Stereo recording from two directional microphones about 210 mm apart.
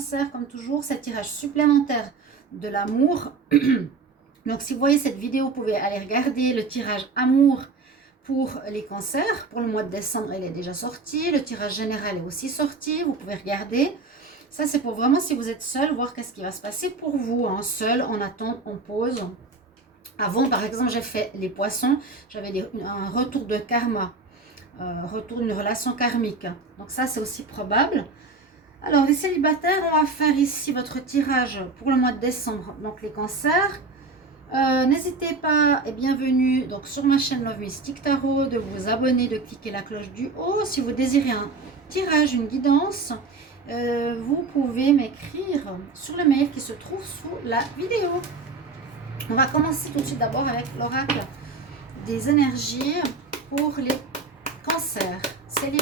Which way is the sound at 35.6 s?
45° left (ahead or behind).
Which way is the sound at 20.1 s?
45° left (ahead or behind).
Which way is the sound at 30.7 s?
45° left (ahead or behind).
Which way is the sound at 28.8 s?
45° left (ahead or behind).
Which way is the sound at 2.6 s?
40° left (ahead or behind).